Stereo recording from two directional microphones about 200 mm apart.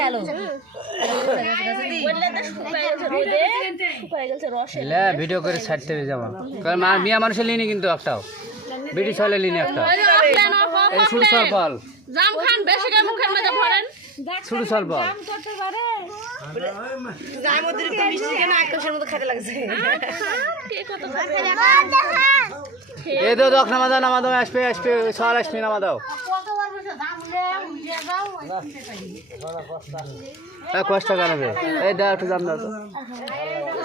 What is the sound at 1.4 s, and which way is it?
Speech, 45° right (ahead or behind).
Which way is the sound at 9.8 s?
50° right (ahead or behind).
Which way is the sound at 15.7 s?
20° left (ahead or behind).